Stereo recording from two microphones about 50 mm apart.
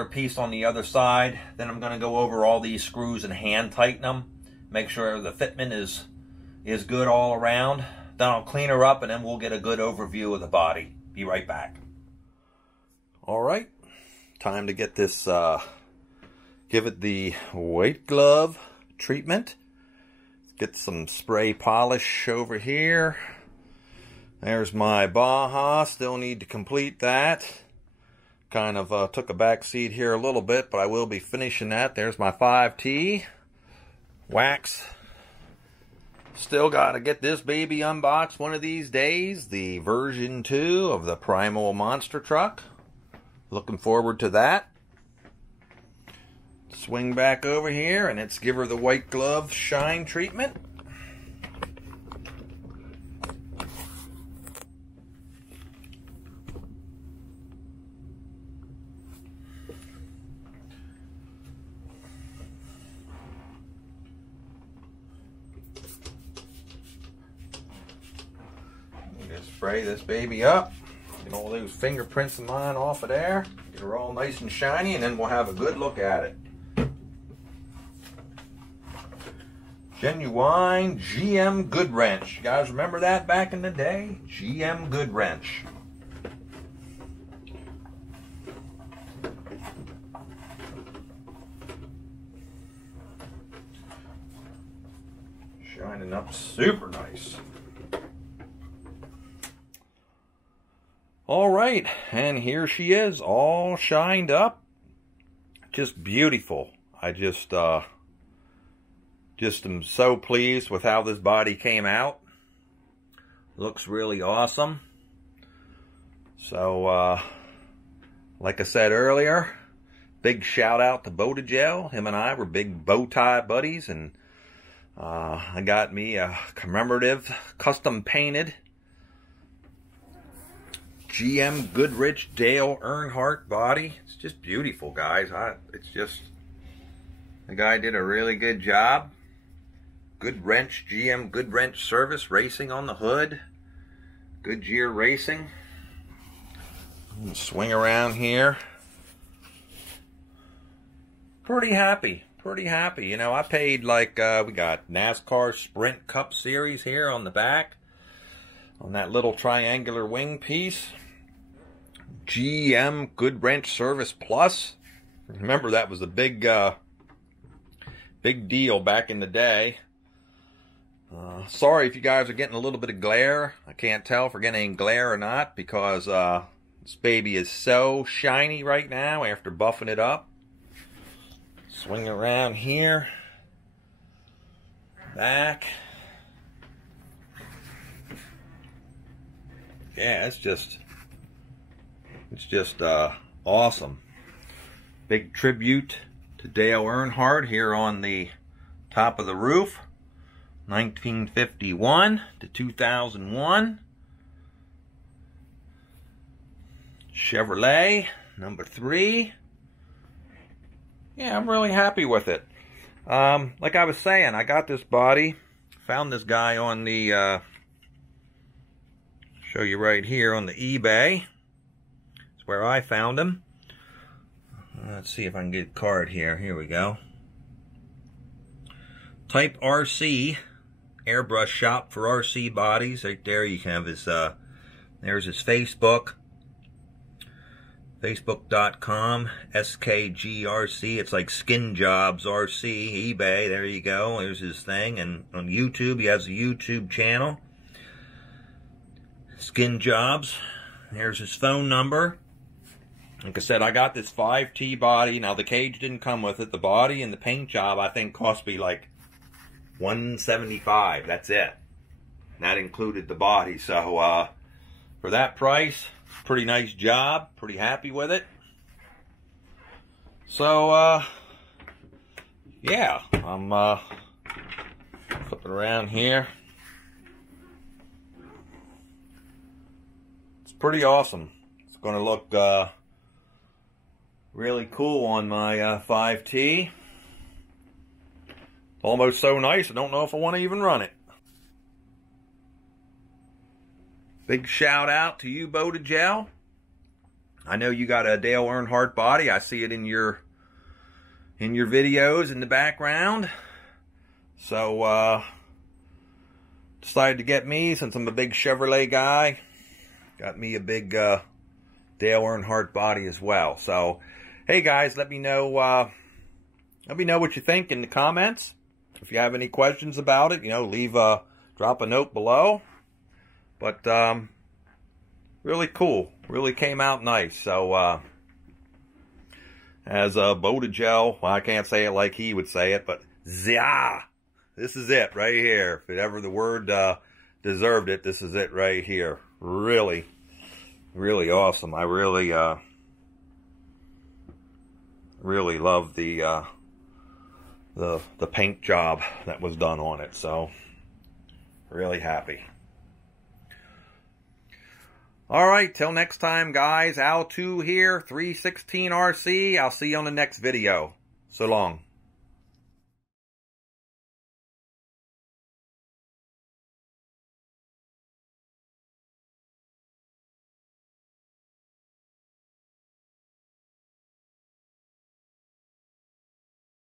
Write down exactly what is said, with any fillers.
piece on the other side. Then I'm going to go over all these screws and hand tighten them. Make sure the fitment is, is good all around. Then I'll clean her up and then we'll get a good overview of the body. Be right back. All right, time to get this, uh, give it the white glove treatment. Get some spray polish over here. There's my Baja, still need to complete that. Kind of uh, took a back seat here a little bit, but I will be finishing that. There's my five T. Wax. Still got to get this baby unboxed one of these days. The version two of the Primal Monster Truck. Looking forward to that. Swing back over here and let's give her the white glove shine treatment. Just spray this baby up. Get all those fingerprints of mine off of there. Get her all nice and shiny, and then we'll have a good look at it. Genuine G M Goodwrench. You guys remember that back in the day? G M Goodwrench. Shining up super nice. All right, and here she is, all shined up. Just beautiful. I just, uh, just am so pleased with how this body came out. Looks really awesome. So, uh, like I said earlier, big shout out to Botagel. Him and I were big bow tie buddies, and uh, I got me a commemorative, custom painted G M Goodrich Dale Earnhardt body. It's just beautiful, guys. I, it's just, the guy did a really good job. Goodwrench, G M Goodwrench Service Racing on the hood. Goodyear Racing. Swing around here. Pretty happy. Pretty happy. You know, I paid like, uh, we got NASCAR Sprint Cup Series here on the back. On that little triangular wing piece. G M Goodwrench Service Plus. Remember, that was a big, uh, big deal back in the day. Uh, sorry if you guys are getting a little bit of glare. I can't tell if we're getting any glare or not, because uh, this baby is so shiny right now after buffing it up. Swing around here. Back. Yeah, it's just, it's just uh, awesome. Big tribute to Dale Earnhardt here on the top of the roof. nineteen fifty-one to two thousand one. Chevrolet, number three. Yeah, I'm really happy with it. Um, like I was saying, I got this body, found this guy on the, uh, show you right here on the eBay. It's where I found him. Let's see if I can get a card here. Here we go. Type R C, airbrush shop for R C bodies. Right there you can have his, uh, there's his Facebook. Facebook dot com, S K G R C, it's like Skin Jobs R C, eBay, there you go, there's his thing. And on YouTube, he has a YouTube channel, Skin Jobs. Here's his phone number. Like I said, I got this five T body. Now, the cage didn't come with it. The body and the paint job, I think, cost me like one seventy-five, that's it. That included the body, so, uh, for that price, pretty nice job, pretty happy with it. So, uh, yeah, I'm uh, flipping around here. It's pretty awesome. It's going to look uh, really cool on my uh, five T. Almost so nice, I don't know if I want to even run it. Big shout out to you, Bottigel. I know you got a Dale Earnhardt body. I see it in your in your videos in the background. So uh decided to get me, since I'm a big Chevrolet guy, got me a big uh Dale Earnhardt body as well. So hey guys, let me know uh let me know what you think in the comments. If you have any questions about it, you know, leave a drop a note below. But, um, really cool. Really came out nice. So, uh, as a Bottigel, well, I can't say it like he would say it, but zah! This is it right here. If it ever the word, uh, deserved it, this is it right here. Really, really awesome. I really, uh, really love the, uh, the, the paint job that was done on it. So, really happy. Alright, till next time, guys. Al two here, three sixteen R C. I'll see you on the next video. So long.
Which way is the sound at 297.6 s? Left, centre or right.
Left.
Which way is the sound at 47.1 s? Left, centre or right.
Left.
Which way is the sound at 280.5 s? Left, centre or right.
Left.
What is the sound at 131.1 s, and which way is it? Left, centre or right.
Speech, left.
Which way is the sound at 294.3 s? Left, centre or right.
Left.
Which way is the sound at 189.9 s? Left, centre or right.
Left.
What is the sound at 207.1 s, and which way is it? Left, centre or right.
Speech, left.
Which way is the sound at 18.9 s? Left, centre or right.
Left.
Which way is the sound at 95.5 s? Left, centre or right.
Centre.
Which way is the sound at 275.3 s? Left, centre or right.
Left.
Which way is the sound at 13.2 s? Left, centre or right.
Left.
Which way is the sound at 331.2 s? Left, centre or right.
Left.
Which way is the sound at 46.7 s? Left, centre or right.
Left.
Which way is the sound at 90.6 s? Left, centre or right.
Centre.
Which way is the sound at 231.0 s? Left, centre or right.
Left.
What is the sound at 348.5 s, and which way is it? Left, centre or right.
Speech, left.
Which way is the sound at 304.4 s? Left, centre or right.
Left.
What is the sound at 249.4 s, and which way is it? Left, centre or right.
Speech, left.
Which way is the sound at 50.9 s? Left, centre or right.
Centre.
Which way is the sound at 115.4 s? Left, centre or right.
Left.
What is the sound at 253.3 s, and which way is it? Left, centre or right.
Speech, left.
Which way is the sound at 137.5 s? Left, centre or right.
Left.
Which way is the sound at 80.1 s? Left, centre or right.
Centre.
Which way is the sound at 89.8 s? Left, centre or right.
Right.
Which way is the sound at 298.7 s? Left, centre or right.
Left.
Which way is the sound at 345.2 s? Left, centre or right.
Left.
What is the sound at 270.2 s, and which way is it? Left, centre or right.
Speech, left.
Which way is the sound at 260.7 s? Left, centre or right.
Left.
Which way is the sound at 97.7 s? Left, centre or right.
Centre.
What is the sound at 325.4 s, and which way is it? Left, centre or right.
Speech, left.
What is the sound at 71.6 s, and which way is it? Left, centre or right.
Speech, left.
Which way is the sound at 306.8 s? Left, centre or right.
Left.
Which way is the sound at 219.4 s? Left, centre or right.
Left.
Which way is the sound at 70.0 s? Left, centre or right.
Left.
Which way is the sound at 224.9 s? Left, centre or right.
Left.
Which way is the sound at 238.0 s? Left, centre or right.
Left.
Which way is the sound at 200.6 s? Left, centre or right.
Left.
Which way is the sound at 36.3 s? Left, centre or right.
Left.